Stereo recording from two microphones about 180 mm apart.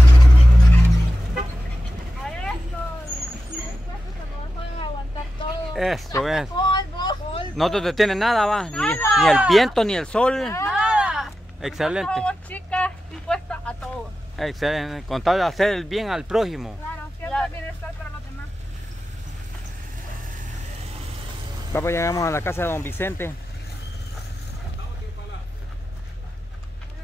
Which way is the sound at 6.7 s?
25° left (ahead or behind).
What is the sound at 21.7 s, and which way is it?
Speech, 15° left (ahead or behind).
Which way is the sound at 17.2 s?
5° left (ahead or behind).